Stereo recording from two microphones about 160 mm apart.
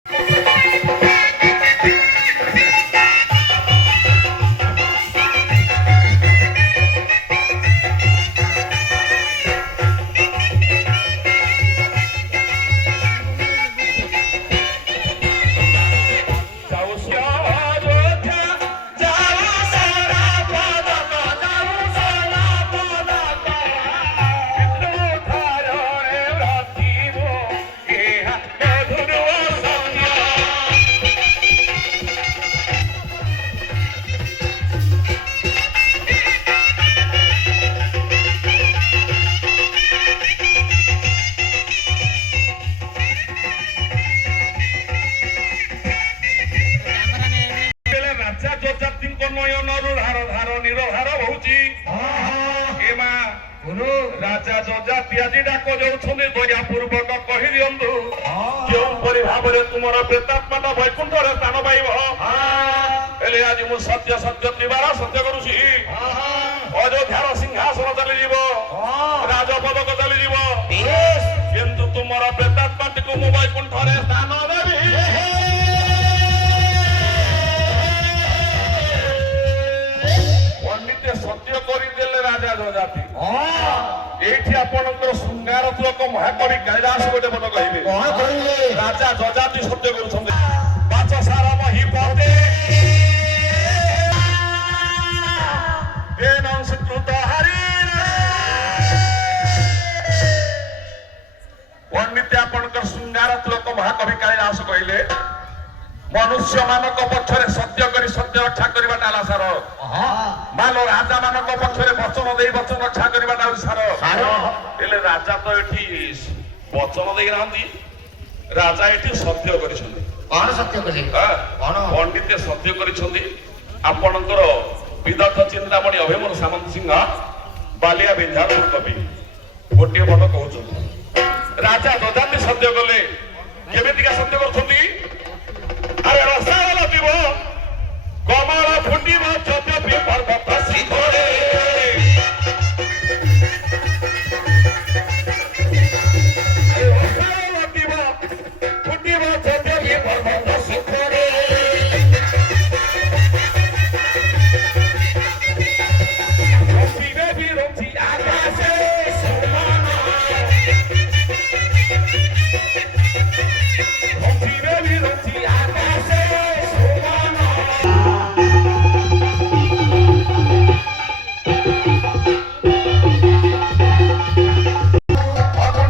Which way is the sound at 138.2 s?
50° right (ahead or behind).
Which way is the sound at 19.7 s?
35° right (ahead or behind).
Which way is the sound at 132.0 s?
50° right (ahead or behind).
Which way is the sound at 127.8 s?
50° right (ahead or behind).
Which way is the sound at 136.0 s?
50° right (ahead or behind).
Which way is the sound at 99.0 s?
65° right (ahead or behind).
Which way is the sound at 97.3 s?
60° right (ahead or behind).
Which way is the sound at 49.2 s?
80° right.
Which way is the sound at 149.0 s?
55° right (ahead or behind).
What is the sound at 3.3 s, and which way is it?
Music, 35° right (ahead or behind).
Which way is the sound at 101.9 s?
60° right (ahead or behind).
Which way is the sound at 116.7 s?
50° right (ahead or behind).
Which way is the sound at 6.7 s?
55° right (ahead or behind).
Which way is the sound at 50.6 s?
65° right (ahead or behind).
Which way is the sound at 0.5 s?
60° right (ahead or behind).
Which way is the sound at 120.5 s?
45° right (ahead or behind).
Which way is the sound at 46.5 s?
60° right (ahead or behind).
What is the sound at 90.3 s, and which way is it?
Music, 40° right (ahead or behind).